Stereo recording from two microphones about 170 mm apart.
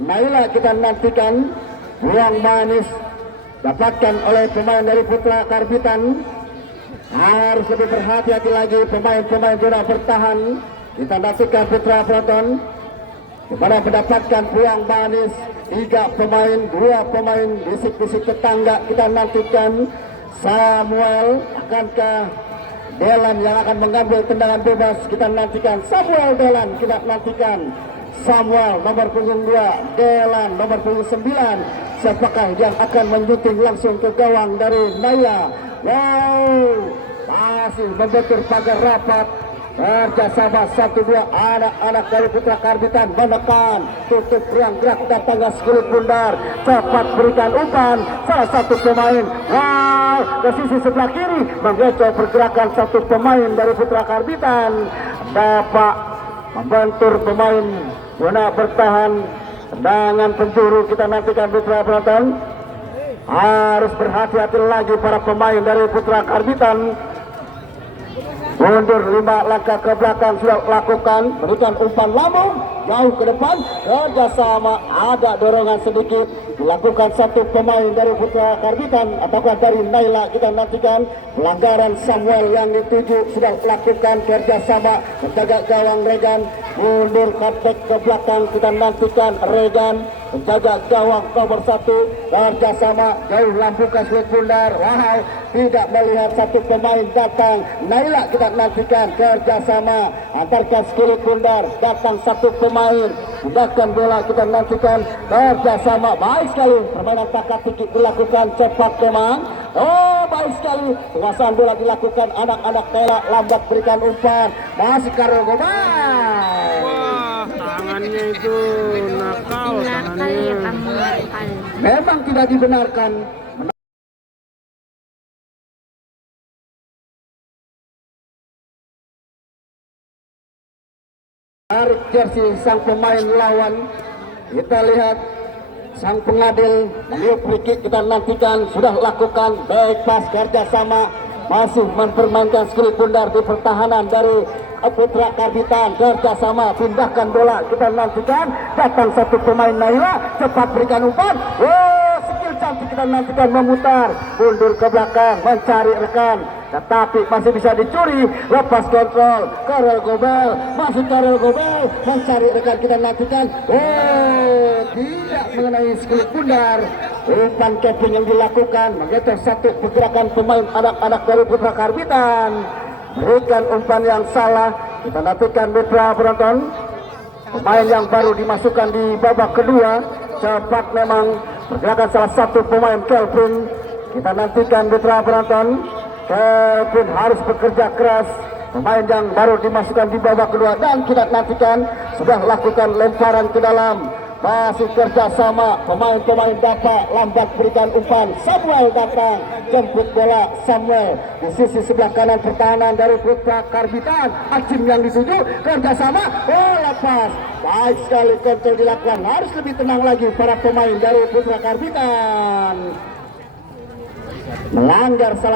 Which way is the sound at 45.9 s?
15° left (ahead or behind).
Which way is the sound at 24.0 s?
55° left (ahead or behind).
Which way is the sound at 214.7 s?
55° left (ahead or behind).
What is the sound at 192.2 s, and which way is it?
A man's voice, 20° left (ahead or behind).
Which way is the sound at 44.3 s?
65° left (ahead or behind).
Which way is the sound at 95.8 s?
55° left (ahead or behind).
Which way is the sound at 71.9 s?
40° left (ahead or behind).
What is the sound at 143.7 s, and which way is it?
A man's voice, 30° left (ahead or behind).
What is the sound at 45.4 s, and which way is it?
Speech, 30° left (ahead or behind).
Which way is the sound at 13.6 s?
60° left (ahead or behind).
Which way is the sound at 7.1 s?
55° left (ahead or behind).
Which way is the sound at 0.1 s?
60° left (ahead or behind).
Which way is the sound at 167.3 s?
60° left (ahead or behind).